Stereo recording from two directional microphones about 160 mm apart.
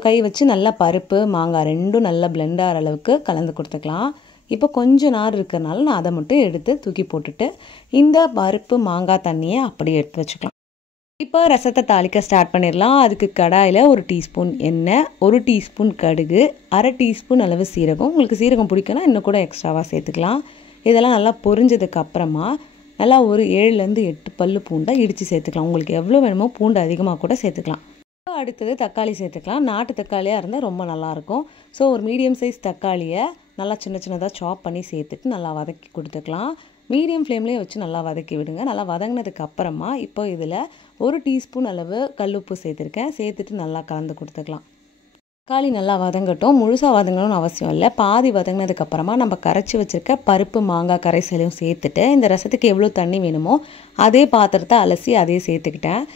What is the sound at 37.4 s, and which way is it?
Speech, 35° left (ahead or behind).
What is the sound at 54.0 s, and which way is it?
Speech, 40° left (ahead or behind).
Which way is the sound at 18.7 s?
35° left (ahead or behind).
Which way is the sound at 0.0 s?
30° left (ahead or behind).